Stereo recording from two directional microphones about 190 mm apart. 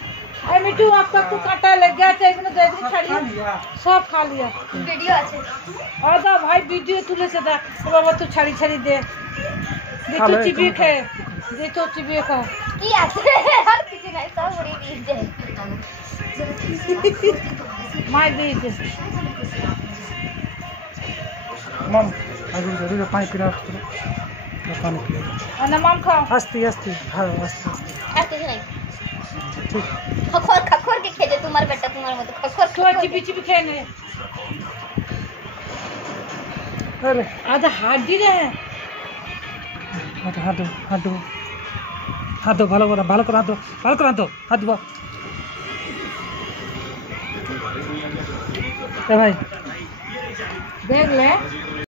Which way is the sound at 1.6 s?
25° left (ahead or behind).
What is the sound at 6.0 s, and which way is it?
Speech, 35° left (ahead or behind).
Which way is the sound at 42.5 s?
35° left (ahead or behind).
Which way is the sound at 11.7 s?
30° left (ahead or behind).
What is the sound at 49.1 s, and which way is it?
A man's voice, 30° left (ahead or behind).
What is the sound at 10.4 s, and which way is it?
Speech, 40° left (ahead or behind).